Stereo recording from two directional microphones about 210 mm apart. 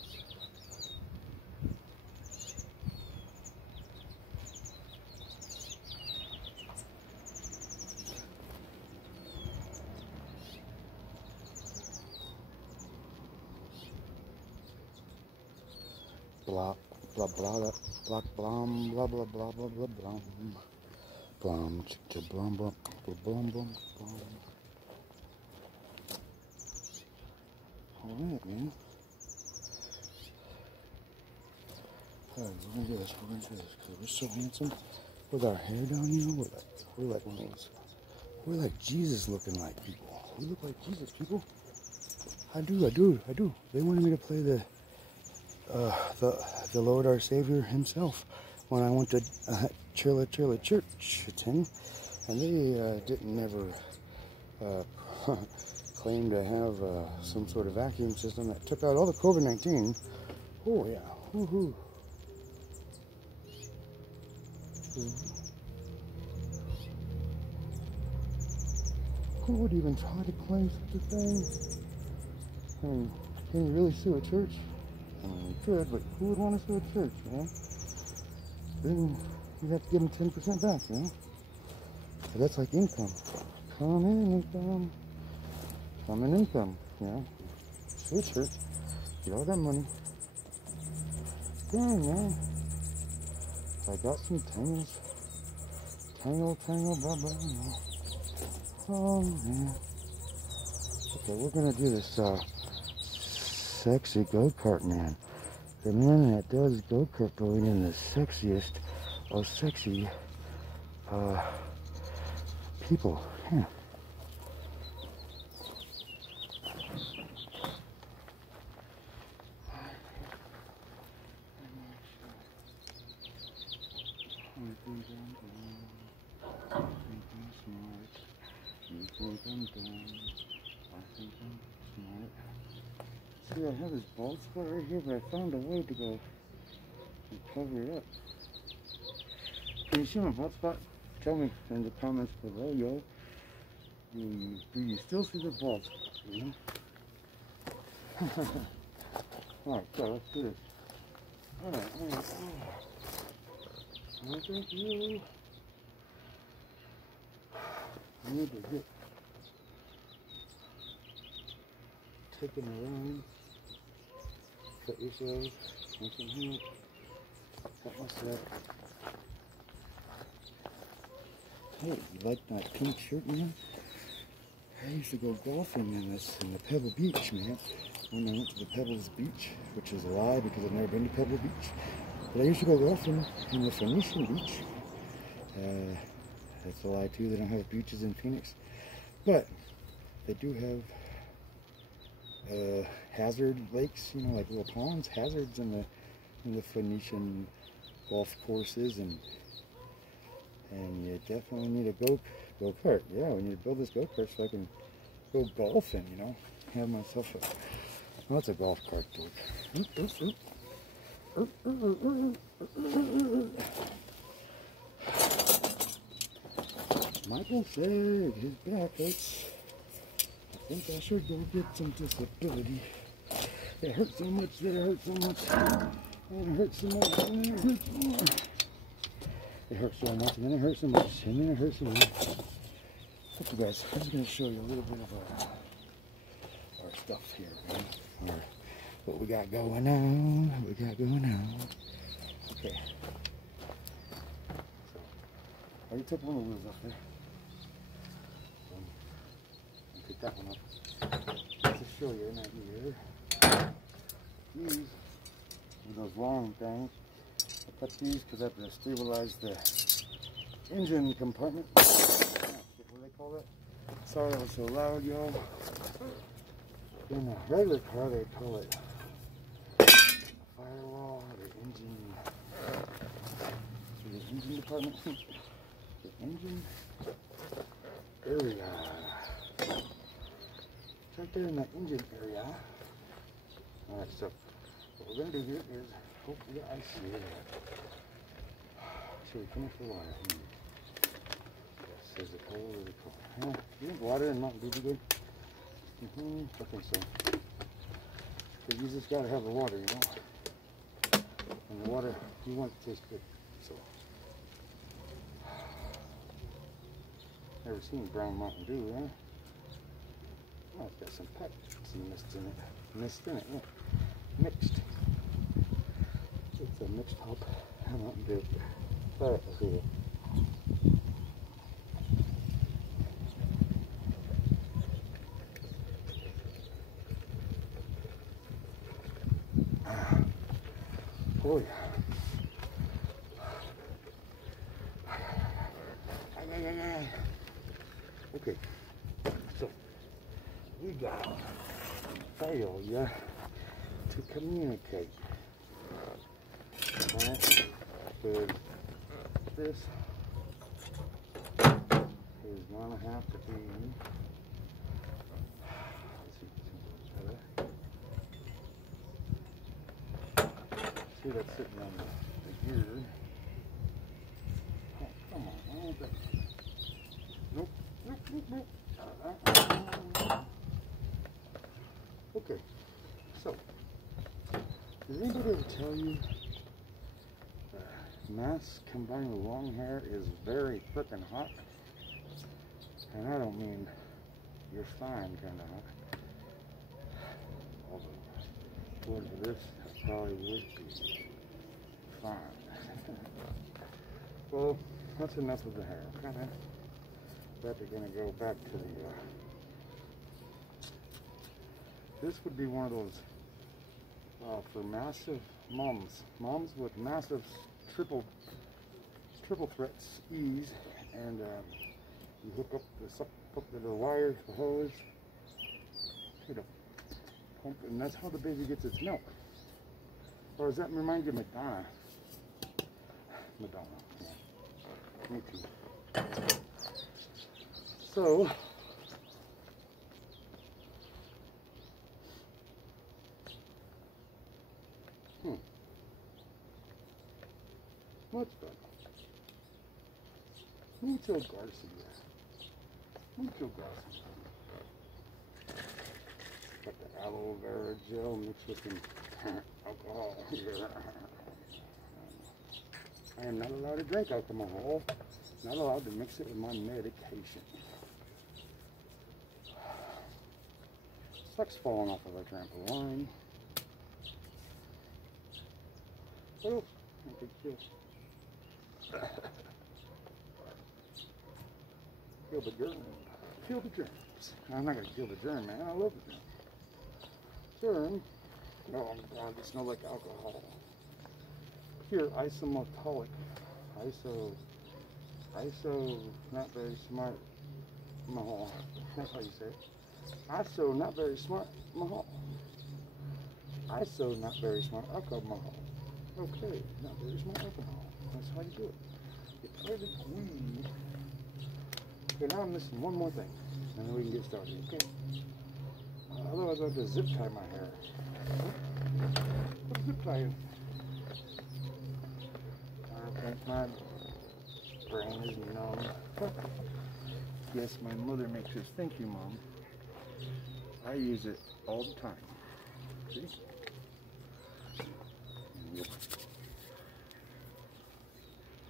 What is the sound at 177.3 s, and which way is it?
Speech, 30° left (ahead or behind).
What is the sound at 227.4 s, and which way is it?
Speech, 40° left (ahead or behind).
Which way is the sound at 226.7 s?
25° left (ahead or behind).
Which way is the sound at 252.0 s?
15° left (ahead or behind).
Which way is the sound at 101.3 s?
20° right (ahead or behind).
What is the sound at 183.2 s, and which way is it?
Speech, 30° left (ahead or behind).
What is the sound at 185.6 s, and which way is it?
Speech, 40° left (ahead or behind).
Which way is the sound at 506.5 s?
10° left (ahead or behind).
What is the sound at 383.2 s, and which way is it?
Speech, 15° left (ahead or behind).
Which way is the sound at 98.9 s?
10° right (ahead or behind).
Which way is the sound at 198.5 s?
40° left (ahead or behind).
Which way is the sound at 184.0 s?
45° left (ahead or behind).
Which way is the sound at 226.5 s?
40° left (ahead or behind).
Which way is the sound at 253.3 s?
10° left (ahead or behind).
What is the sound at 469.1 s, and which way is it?
Speech, 20° left (ahead or behind).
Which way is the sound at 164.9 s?
30° left (ahead or behind).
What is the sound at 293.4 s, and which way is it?
Speech, 15° left (ahead or behind).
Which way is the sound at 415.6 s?
15° left (ahead or behind).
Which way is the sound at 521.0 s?
10° left (ahead or behind).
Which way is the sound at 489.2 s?
15° left (ahead or behind).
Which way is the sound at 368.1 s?
15° left (ahead or behind).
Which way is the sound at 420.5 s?
15° left (ahead or behind).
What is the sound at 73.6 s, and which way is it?
Insect, 20° right (ahead or behind).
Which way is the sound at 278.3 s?
15° left (ahead or behind).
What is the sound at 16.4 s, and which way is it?
Speech, 20° right (ahead or behind).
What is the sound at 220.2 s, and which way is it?
Vehicle, 35° left (ahead or behind).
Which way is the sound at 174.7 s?
50° left (ahead or behind).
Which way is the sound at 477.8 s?
15° left (ahead or behind).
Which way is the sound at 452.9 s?
10° left (ahead or behind).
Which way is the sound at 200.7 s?
40° left (ahead or behind).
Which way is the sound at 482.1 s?
20° left (ahead or behind).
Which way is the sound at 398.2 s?
20° left (ahead or behind).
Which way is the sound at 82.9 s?
15° right (ahead or behind).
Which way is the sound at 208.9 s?
60° left (ahead or behind).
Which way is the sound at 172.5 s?
45° left (ahead or behind).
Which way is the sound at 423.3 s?
15° left (ahead or behind).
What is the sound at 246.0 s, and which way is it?
Speech, 20° left (ahead or behind).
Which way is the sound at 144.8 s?
10° left (ahead or behind).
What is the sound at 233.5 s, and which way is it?
Speech, 30° left (ahead or behind).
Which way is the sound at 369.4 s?
5° left (ahead or behind).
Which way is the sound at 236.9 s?
45° left (ahead or behind).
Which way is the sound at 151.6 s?
15° left (ahead or behind).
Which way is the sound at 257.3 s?
15° left (ahead or behind).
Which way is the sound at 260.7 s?
20° left (ahead or behind).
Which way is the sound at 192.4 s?
40° left (ahead or behind).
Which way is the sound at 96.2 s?
20° right (ahead or behind).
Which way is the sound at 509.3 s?
10° left (ahead or behind).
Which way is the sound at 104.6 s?
15° right (ahead or behind).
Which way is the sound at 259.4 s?
20° left (ahead or behind).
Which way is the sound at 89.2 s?
15° right (ahead or behind).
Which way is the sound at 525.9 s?
5° left (ahead or behind).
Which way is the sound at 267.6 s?
10° left (ahead or behind).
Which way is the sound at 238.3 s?
40° left (ahead or behind).